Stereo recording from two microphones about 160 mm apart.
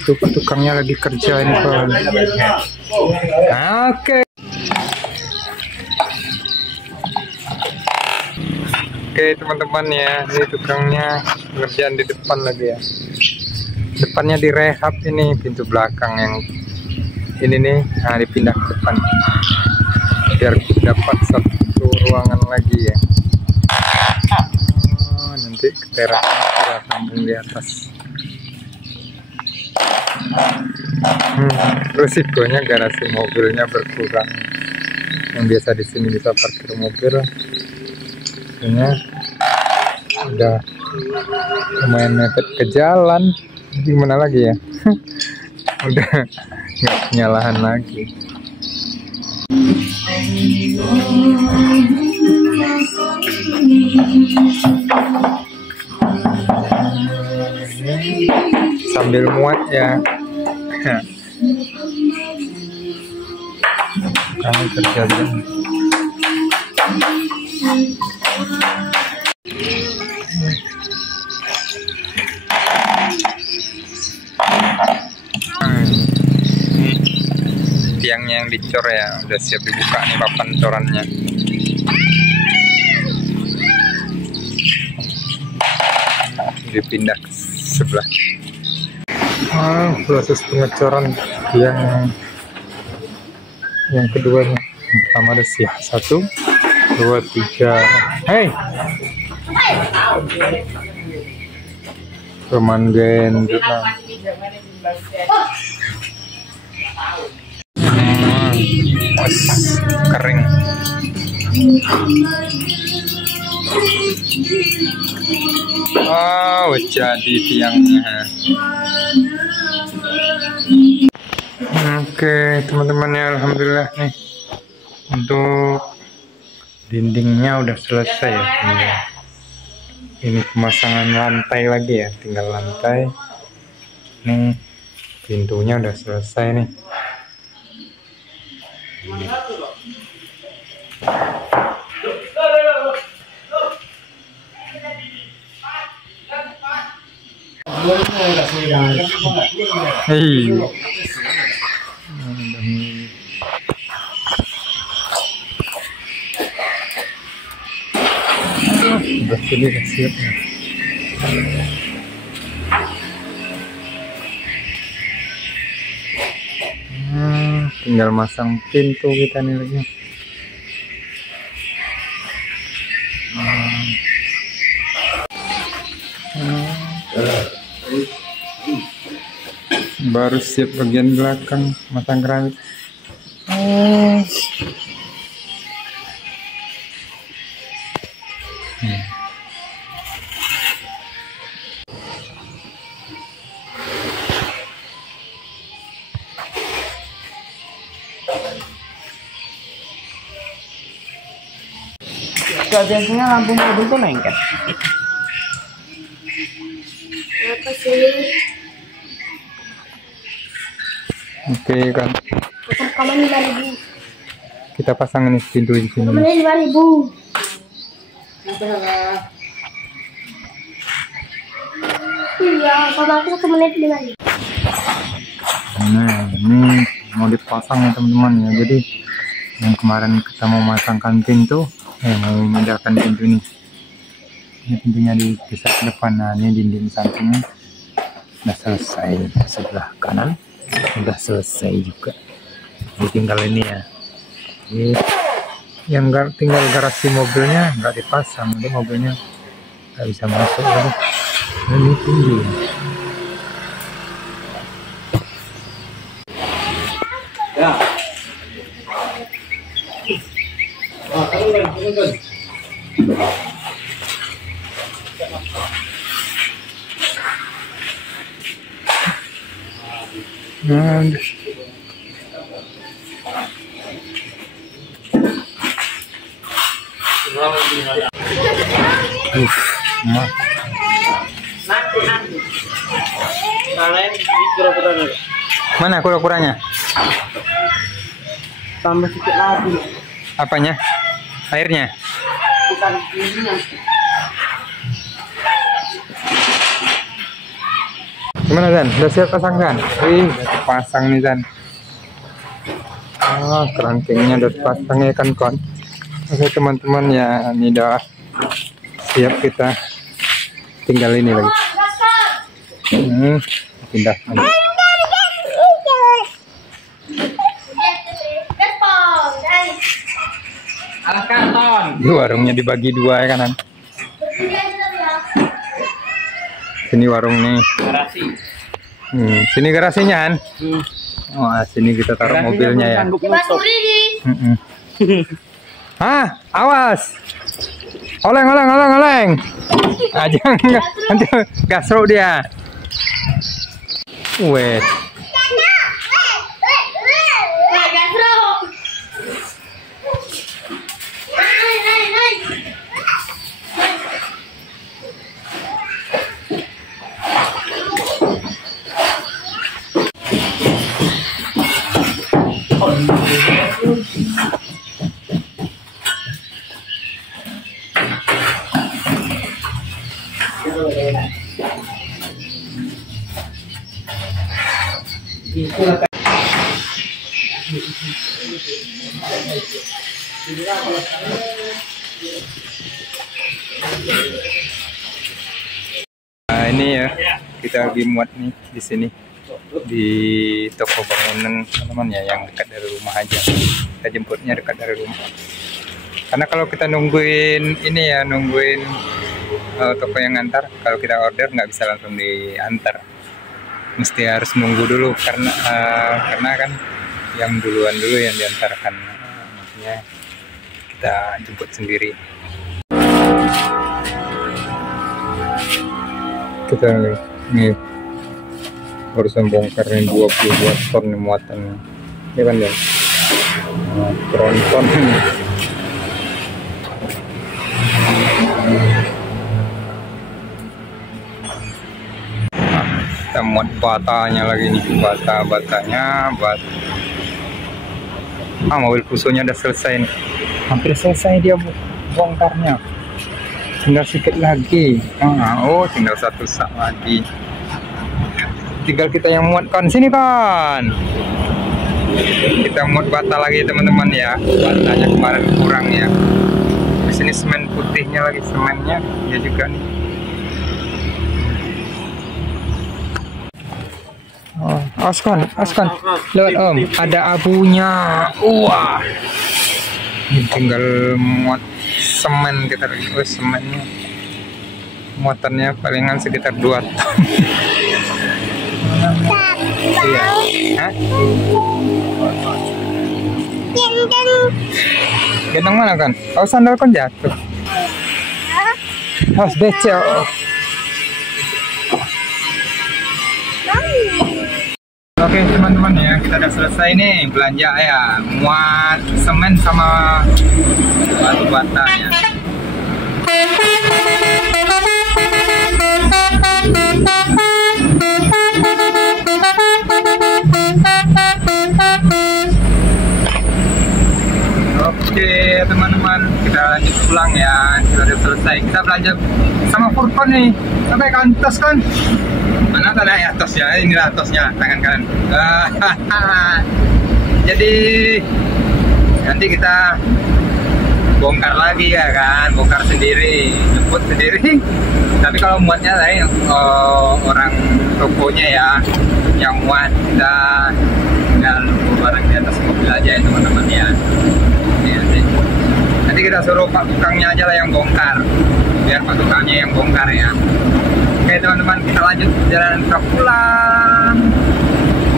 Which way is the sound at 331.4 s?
15° left (ahead or behind).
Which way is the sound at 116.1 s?
5° left (ahead or behind).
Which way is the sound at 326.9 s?
Centre (ahead or behind).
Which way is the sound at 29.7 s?
60° left (ahead or behind).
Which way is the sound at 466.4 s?
50° right (ahead or behind).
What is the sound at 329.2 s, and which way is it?
Speech, centre (ahead or behind).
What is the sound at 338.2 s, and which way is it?
Speech, 15° left (ahead or behind).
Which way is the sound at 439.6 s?
10° right (ahead or behind).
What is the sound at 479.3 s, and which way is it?
Splash, 30° right (ahead or behind).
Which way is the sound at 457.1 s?
Centre (ahead or behind).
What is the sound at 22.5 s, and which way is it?
Speech, 10° left (ahead or behind).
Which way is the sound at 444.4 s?
20° right (ahead or behind).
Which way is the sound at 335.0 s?
50° left (ahead or behind).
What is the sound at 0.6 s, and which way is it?
Speech, 20° right (ahead or behind).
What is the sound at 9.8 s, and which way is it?
Speech, 15° left (ahead or behind).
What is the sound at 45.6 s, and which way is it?
Music, 5° right (ahead or behind).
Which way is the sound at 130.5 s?
Centre (ahead or behind).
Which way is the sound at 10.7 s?
5° left (ahead or behind).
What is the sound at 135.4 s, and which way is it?
Speech, 5° left (ahead or behind).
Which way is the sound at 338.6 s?
Centre (ahead or behind).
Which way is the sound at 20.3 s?
Centre (ahead or behind).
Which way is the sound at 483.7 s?
40° right (ahead or behind).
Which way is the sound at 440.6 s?
35° right (ahead or behind).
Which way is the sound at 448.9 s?
25° right (ahead or behind).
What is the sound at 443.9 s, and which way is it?
Speech, 35° right (ahead or behind).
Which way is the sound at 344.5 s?
5° left (ahead or behind).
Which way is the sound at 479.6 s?
55° right (ahead or behind).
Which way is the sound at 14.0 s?
Centre (ahead or behind).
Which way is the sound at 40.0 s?
Centre (ahead or behind).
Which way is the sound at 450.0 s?
Centre (ahead or behind).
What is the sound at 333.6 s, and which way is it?
Child singing, centre (ahead or behind).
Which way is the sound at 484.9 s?
90° right.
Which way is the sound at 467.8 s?
15° right (ahead or behind).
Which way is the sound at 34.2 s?
65° right (ahead or behind).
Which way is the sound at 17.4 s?
Centre (ahead or behind).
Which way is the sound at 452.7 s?
Centre (ahead or behind).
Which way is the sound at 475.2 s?
5° left (ahead or behind).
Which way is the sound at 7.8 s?
Centre (ahead or behind).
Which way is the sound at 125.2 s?
15° left (ahead or behind).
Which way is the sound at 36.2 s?
15° left (ahead or behind).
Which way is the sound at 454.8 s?
20° right (ahead or behind).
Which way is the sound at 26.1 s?
20° left (ahead or behind).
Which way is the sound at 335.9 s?
10° left (ahead or behind).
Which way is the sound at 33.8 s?
70° right (ahead or behind).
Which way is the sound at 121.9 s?
Centre (ahead or behind).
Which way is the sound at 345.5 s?
80° left.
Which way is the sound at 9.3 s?
Centre (ahead or behind).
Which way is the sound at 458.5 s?
15° right (ahead or behind).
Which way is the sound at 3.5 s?
25° left (ahead or behind).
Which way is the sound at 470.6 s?
Centre (ahead or behind).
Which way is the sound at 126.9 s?
10° right (ahead or behind).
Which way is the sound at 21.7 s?
20° left (ahead or behind).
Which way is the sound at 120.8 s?
Centre (ahead or behind).